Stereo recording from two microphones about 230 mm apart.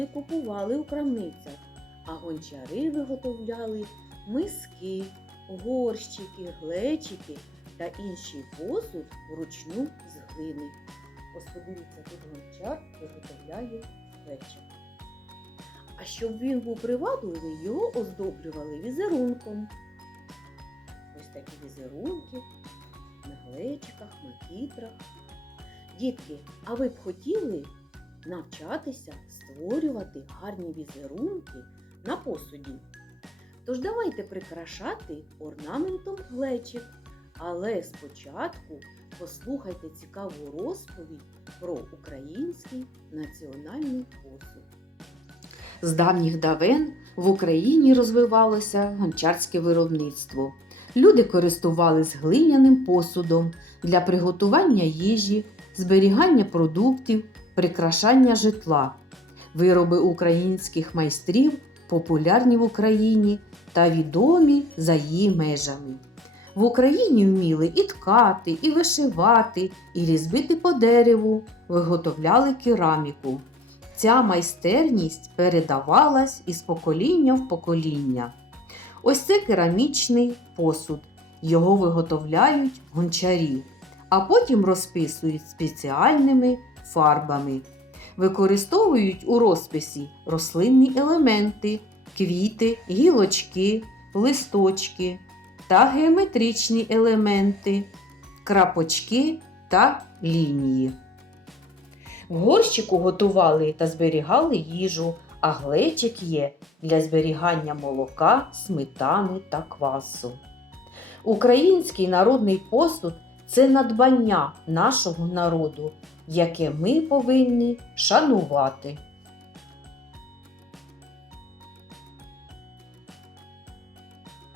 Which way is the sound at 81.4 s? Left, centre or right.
Left.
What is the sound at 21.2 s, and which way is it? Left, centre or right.
Speech, centre.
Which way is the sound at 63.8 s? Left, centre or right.
Left.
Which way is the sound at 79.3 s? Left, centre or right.
Centre.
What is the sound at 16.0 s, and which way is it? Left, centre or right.
Speech, centre.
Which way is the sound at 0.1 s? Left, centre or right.
Centre.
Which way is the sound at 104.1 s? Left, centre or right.
Centre.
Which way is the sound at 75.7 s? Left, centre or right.
Left.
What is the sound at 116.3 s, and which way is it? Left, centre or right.
Speech, centre.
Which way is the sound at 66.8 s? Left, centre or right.
Centre.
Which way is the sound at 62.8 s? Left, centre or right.
Left.